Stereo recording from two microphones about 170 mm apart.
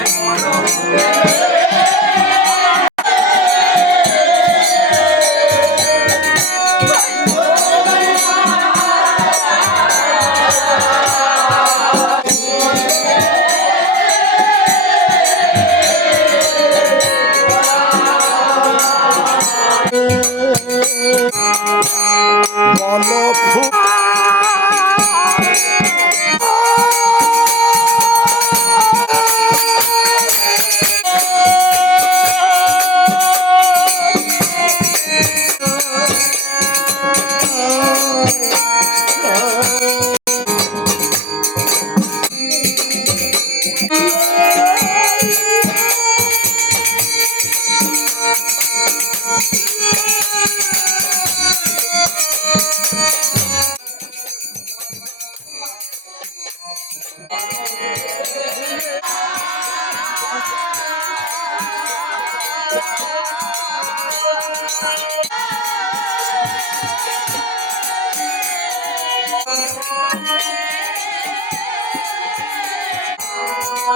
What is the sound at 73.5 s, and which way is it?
Music, centre (ahead or behind).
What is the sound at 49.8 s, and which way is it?
Music, 30° left (ahead or behind).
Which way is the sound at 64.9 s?
30° right (ahead or behind).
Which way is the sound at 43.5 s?
35° left (ahead or behind).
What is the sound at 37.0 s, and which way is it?
Music, 10° right (ahead or behind).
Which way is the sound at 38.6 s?
30° right (ahead or behind).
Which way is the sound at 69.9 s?
15° right (ahead or behind).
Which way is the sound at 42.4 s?
50° left (ahead or behind).